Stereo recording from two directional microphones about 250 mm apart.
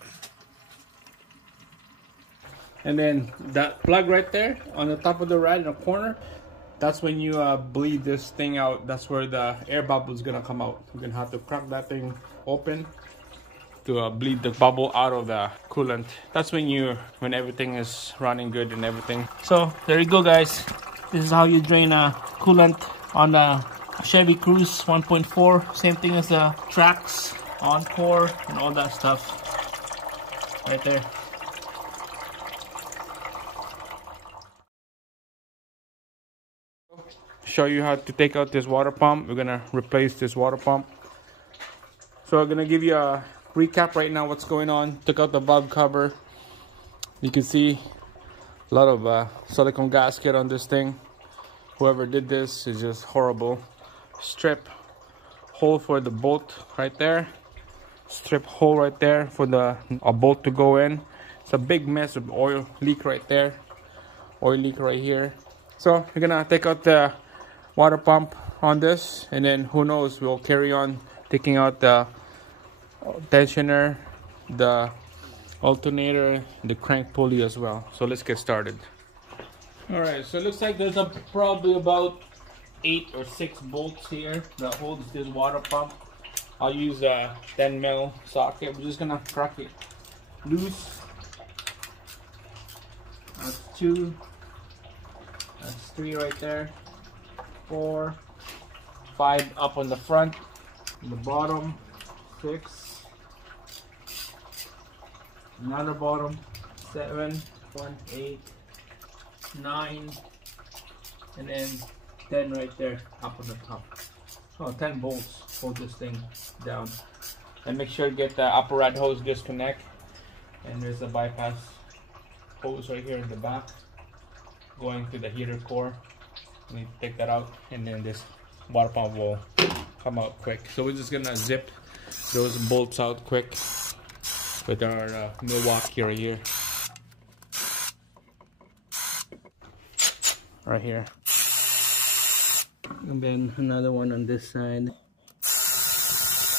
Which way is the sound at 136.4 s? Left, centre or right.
Centre.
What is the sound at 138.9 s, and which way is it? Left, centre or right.
Printer, centre.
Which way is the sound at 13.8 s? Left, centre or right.
Centre.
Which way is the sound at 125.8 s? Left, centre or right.
Left.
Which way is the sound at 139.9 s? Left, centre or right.
Left.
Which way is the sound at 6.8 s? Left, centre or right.
Centre.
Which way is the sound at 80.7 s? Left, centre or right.
Left.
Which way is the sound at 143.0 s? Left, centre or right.
Left.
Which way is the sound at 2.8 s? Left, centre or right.
Centre.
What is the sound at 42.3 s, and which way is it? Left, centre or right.
Speech, centre.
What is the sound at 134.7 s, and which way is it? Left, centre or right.
Speech, left.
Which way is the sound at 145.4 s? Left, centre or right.
Centre.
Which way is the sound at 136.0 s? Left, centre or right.
Left.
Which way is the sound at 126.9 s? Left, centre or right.
Left.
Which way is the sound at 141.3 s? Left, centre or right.
Centre.